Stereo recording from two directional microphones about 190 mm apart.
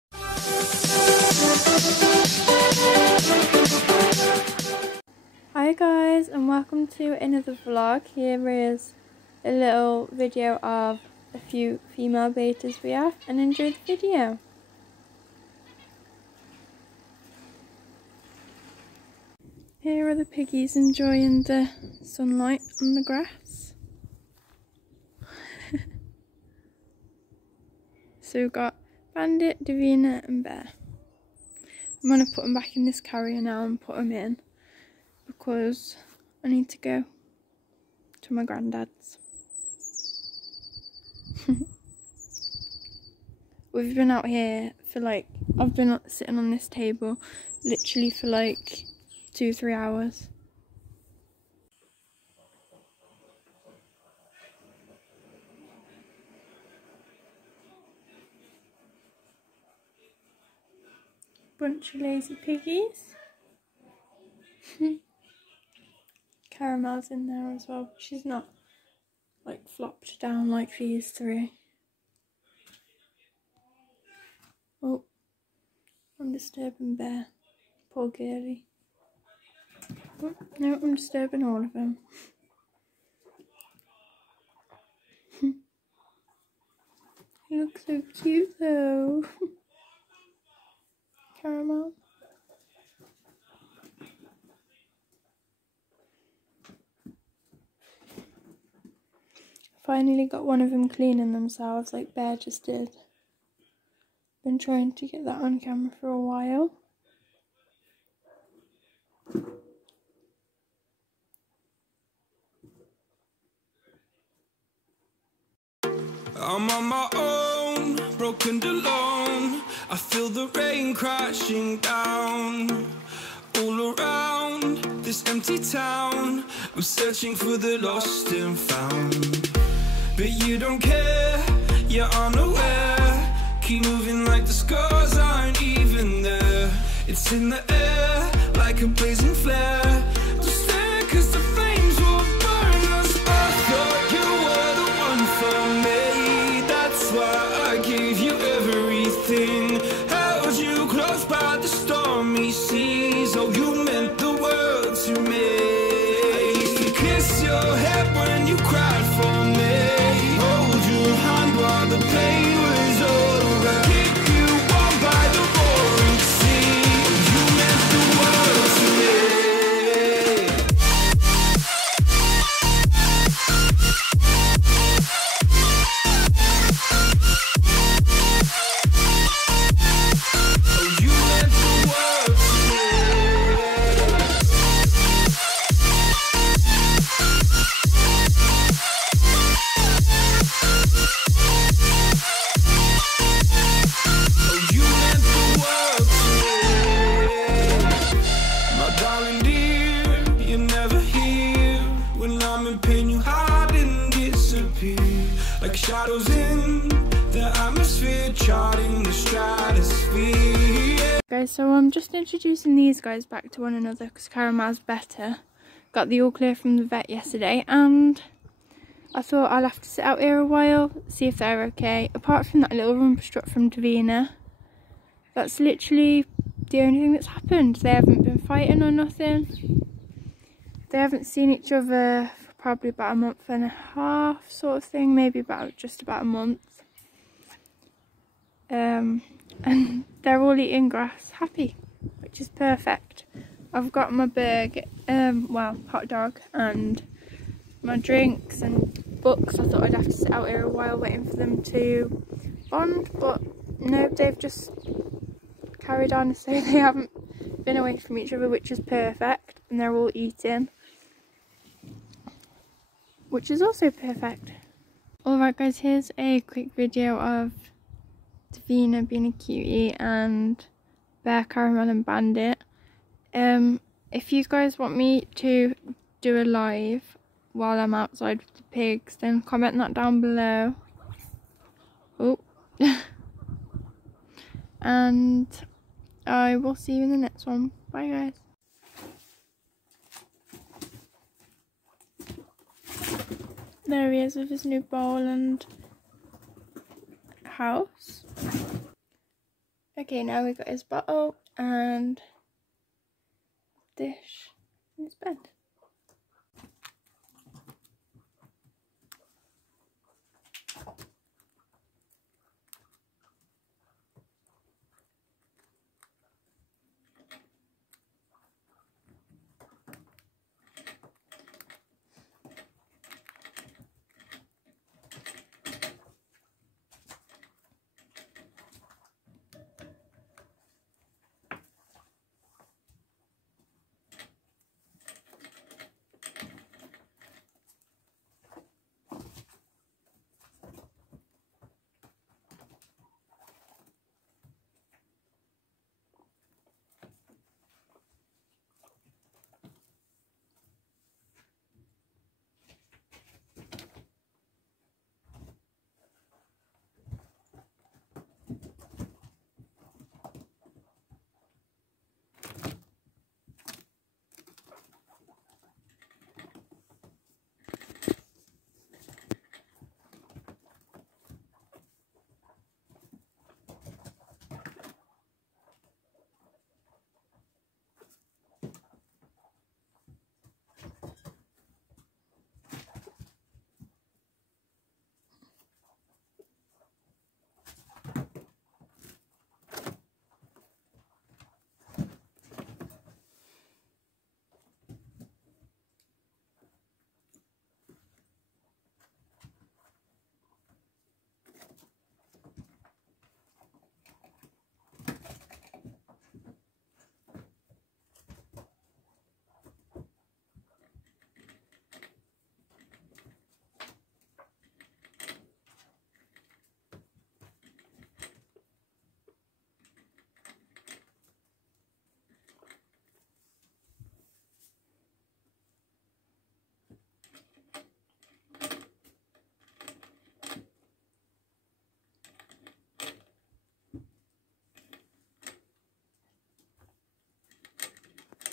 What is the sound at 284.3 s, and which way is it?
Speech, centre (ahead or behind).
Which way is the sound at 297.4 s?
Centre (ahead or behind).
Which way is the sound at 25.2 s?
Centre (ahead or behind).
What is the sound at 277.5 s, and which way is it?
A woman's voice, 5° right (ahead or behind).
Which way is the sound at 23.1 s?
Centre (ahead or behind).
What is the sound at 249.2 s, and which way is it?
Speech, 25° right (ahead or behind).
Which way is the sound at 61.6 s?
10° right (ahead or behind).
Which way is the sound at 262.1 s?
20° right (ahead or behind).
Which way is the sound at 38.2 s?
5° right (ahead or behind).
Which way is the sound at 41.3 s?
Centre (ahead or behind).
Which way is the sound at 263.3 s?
15° right (ahead or behind).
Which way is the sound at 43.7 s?
Centre (ahead or behind).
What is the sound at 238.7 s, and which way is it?
Speech, 5° right (ahead or behind).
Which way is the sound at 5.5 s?
10° left (ahead or behind).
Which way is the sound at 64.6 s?
5° right (ahead or behind).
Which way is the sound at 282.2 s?
5° right (ahead or behind).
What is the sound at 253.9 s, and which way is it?
Speech, 15° right (ahead or behind).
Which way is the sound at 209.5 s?
Centre (ahead or behind).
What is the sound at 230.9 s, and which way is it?
Speech, 15° right (ahead or behind).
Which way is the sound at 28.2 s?
Centre (ahead or behind).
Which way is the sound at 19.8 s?
5° right (ahead or behind).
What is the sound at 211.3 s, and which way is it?
Speech, 20° right (ahead or behind).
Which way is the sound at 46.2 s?
5° right (ahead or behind).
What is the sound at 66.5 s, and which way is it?
Speech, centre (ahead or behind).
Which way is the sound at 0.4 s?
Centre (ahead or behind).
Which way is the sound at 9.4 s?
Centre (ahead or behind).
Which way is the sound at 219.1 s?
15° right (ahead or behind).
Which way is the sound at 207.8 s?
Centre (ahead or behind).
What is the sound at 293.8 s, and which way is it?
A woman's voice, centre (ahead or behind).